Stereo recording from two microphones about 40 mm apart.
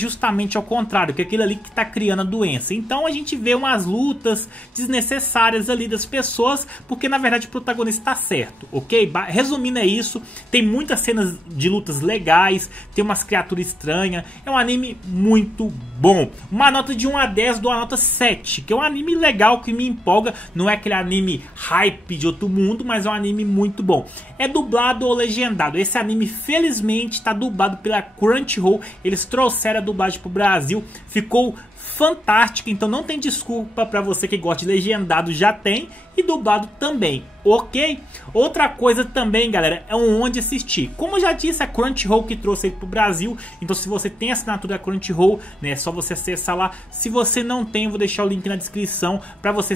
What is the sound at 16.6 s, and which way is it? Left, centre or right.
Speech, left.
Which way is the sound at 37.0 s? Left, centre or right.
Left.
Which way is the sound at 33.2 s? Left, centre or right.
Left.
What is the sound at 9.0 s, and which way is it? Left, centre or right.
A woman's voice, left.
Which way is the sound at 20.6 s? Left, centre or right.
Left.